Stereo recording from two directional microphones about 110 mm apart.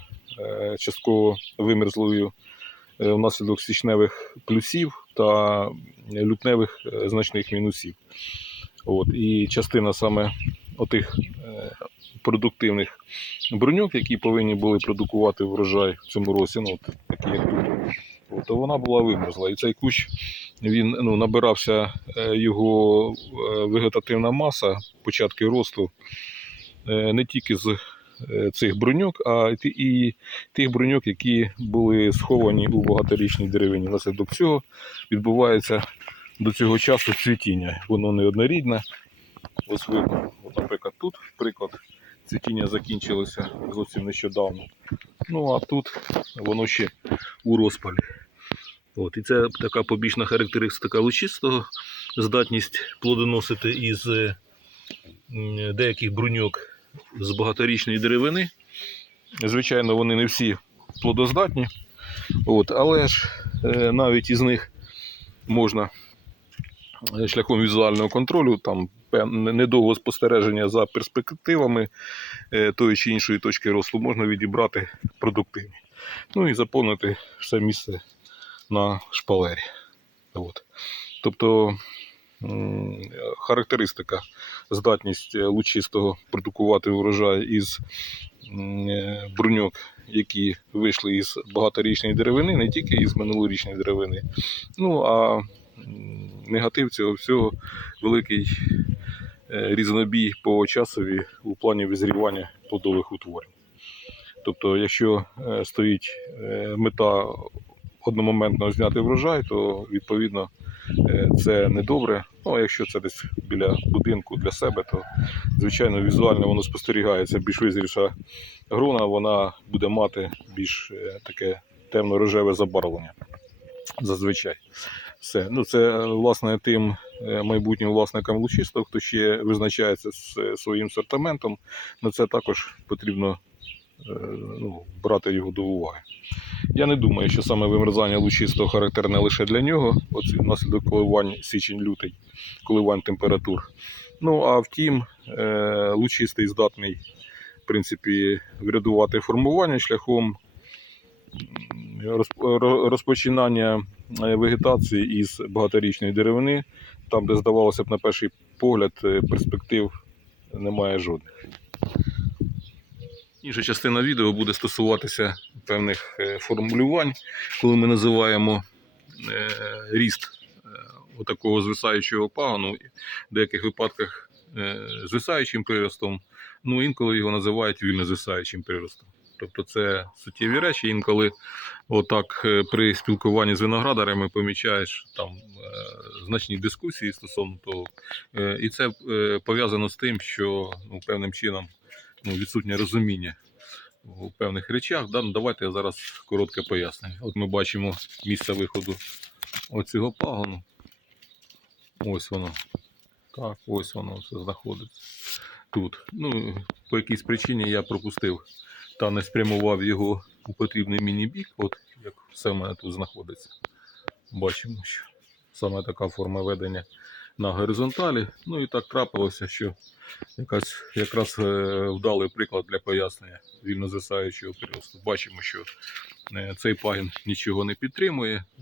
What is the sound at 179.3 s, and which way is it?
Speech, centre (ahead or behind).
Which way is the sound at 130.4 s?
55° left (ahead or behind).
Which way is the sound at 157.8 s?
35° left (ahead or behind).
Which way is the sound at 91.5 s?
Centre (ahead or behind).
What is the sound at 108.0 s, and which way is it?
Speech, 45° left (ahead or behind).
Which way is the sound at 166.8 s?
30° left (ahead or behind).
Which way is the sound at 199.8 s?
30° left (ahead or behind).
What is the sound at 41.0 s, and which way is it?
Speech, 15° left (ahead or behind).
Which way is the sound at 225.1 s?
10° left (ahead or behind).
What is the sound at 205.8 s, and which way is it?
Speech, 30° left (ahead or behind).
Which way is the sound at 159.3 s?
45° left (ahead or behind).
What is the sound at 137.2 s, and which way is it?
Speech, 60° left (ahead or behind).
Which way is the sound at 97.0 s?
10° left (ahead or behind).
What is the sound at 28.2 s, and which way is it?
Speech, 5° right (ahead or behind).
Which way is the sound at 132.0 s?
35° left (ahead or behind).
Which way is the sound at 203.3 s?
25° left (ahead or behind).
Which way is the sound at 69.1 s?
5° left (ahead or behind).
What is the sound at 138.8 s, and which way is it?
Speech, 20° left (ahead or behind).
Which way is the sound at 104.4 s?
55° left (ahead or behind).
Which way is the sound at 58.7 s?
25° left (ahead or behind).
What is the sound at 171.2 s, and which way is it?
Speech, 15° left (ahead or behind).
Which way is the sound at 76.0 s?
50° left (ahead or behind).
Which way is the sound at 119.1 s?
90° left.